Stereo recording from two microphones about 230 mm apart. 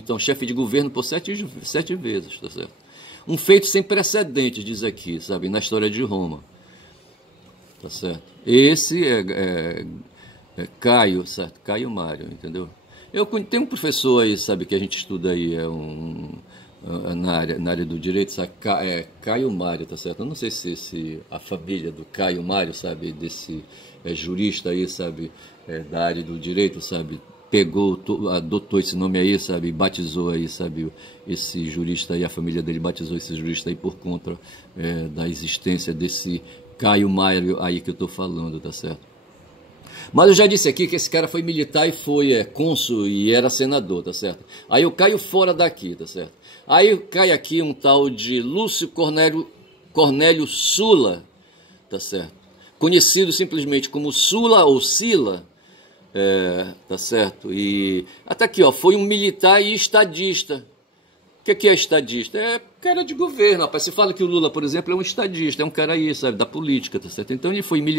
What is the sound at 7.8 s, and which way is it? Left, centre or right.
Speech, centre.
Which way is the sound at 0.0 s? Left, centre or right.
Left.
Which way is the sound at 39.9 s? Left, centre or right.
Centre.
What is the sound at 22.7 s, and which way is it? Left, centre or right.
Speech, left.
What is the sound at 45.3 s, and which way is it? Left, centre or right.
Speech, centre.